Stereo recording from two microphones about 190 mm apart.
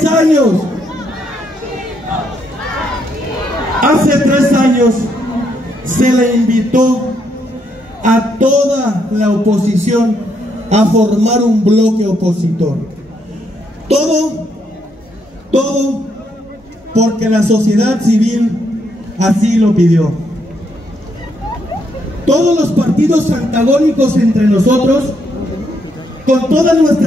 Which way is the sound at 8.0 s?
40° right (ahead or behind).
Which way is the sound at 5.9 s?
45° right (ahead or behind).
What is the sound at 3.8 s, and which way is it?
A man's voice, 45° right (ahead or behind).